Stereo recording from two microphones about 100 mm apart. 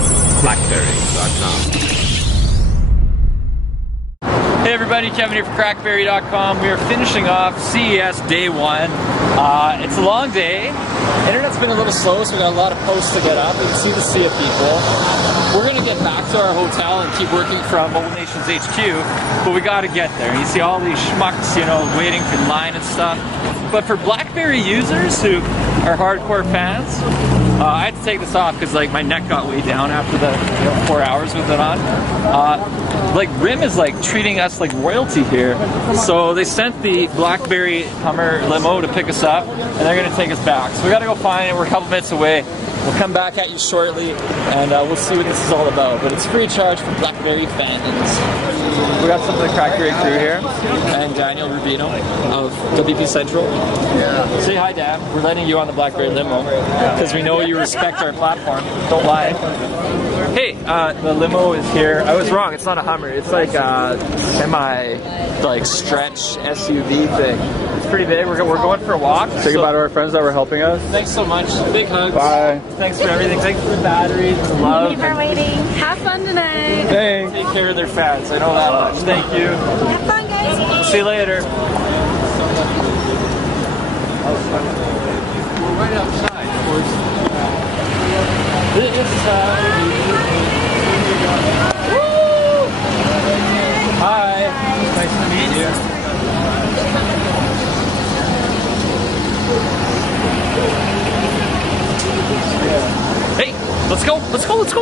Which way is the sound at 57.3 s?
60° left (ahead or behind).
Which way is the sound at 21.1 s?
5° right (ahead or behind).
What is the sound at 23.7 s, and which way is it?
Speech, 5° right (ahead or behind).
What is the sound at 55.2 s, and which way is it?
Speech, 60° left (ahead or behind).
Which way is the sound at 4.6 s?
5° right (ahead or behind).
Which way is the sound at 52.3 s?
70° left (ahead or behind).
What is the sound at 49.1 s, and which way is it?
Speech, 5° right (ahead or behind).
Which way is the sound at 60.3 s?
5° right (ahead or behind).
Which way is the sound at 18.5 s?
Centre (ahead or behind).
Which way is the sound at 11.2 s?
35° right (ahead or behind).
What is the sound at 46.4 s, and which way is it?
Speech, 60° right (ahead or behind).